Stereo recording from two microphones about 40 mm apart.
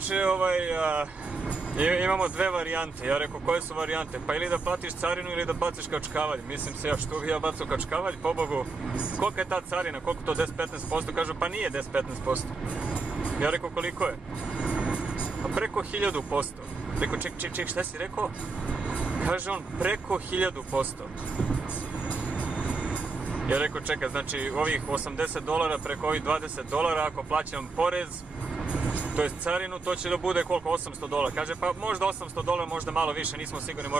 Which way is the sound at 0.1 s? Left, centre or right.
Right.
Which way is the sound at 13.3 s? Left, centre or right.
Right.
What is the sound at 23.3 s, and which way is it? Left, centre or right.
Speech, right.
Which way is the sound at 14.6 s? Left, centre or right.
Right.